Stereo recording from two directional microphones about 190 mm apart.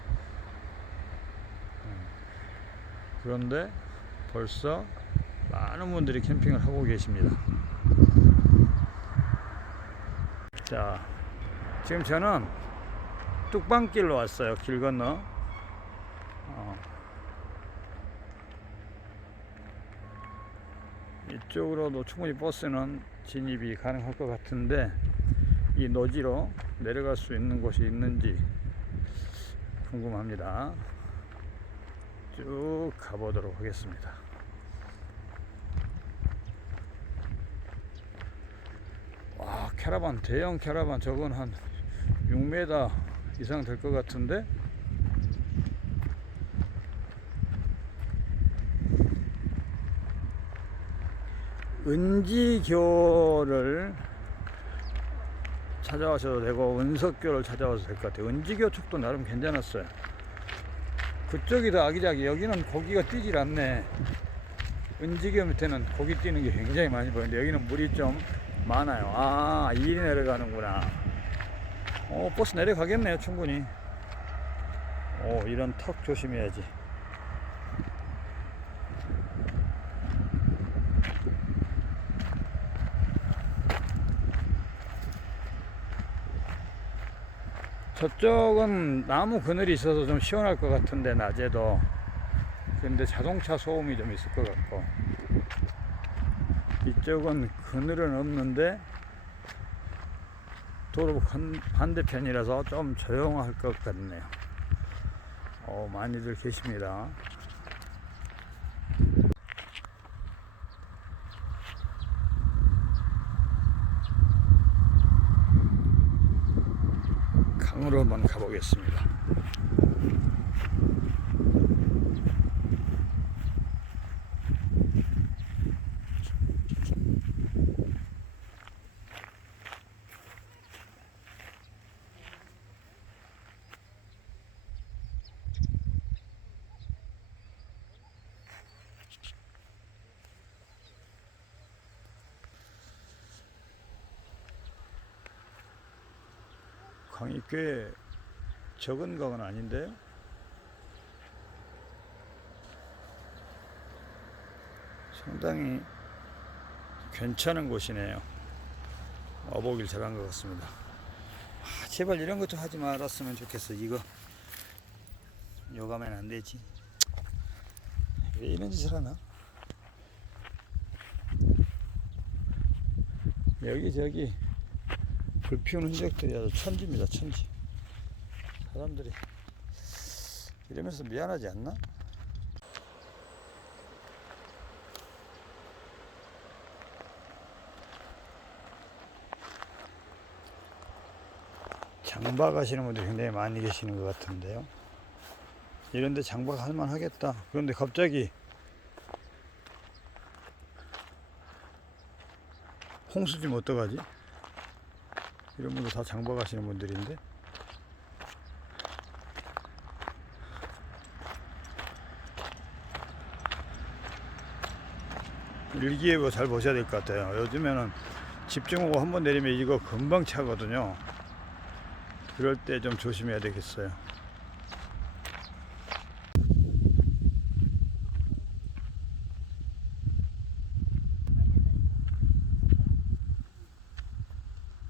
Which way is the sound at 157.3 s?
5° right (ahead or behind).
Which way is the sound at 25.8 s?
15° left (ahead or behind).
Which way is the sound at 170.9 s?
15° right (ahead or behind).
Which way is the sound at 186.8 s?
15° right (ahead or behind).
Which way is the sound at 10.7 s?
10° left (ahead or behind).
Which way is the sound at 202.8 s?
Centre (ahead or behind).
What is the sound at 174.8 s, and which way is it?
Speech, 10° right (ahead or behind).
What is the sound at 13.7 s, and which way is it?
Speech, 5° left (ahead or behind).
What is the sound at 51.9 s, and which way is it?
Speech, 15° left (ahead or behind).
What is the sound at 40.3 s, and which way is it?
Speech, 15° left (ahead or behind).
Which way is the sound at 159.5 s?
5° right (ahead or behind).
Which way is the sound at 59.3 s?
Centre (ahead or behind).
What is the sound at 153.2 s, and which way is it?
Vehicle, 15° right (ahead or behind).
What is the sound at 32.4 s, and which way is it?
Speech, 15° left (ahead or behind).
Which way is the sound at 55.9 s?
15° left (ahead or behind).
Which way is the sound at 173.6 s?
15° right (ahead or behind).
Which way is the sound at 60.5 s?
Centre (ahead or behind).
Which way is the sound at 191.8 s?
10° right (ahead or behind).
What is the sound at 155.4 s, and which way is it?
Speech, 5° right (ahead or behind).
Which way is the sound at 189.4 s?
5° right (ahead or behind).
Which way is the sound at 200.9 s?
15° right (ahead or behind).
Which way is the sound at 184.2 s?
10° right (ahead or behind).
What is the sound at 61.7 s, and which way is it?
Speech, 15° left (ahead or behind).